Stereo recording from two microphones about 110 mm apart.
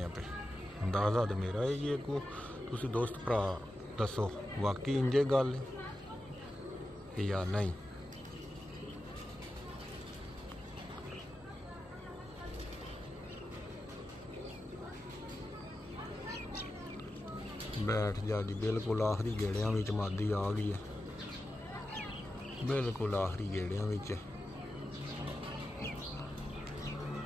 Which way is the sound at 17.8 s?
30° left (ahead or behind).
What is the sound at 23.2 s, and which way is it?
Speech, 25° left (ahead or behind).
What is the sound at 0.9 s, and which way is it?
A man's voice, 5° left (ahead or behind).